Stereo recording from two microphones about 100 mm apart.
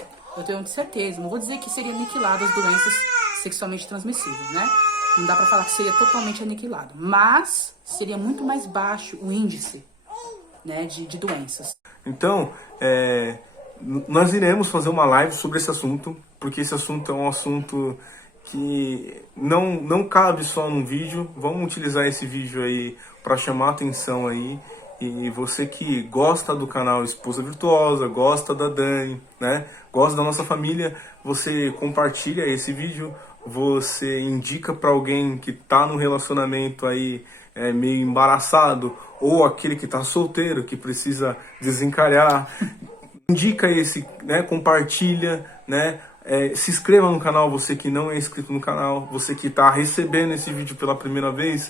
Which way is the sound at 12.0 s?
25° left (ahead or behind).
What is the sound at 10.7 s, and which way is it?
Speech, 55° right (ahead or behind).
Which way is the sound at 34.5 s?
30° left (ahead or behind).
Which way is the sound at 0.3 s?
50° right (ahead or behind).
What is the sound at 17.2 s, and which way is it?
Speech, 25° left (ahead or behind).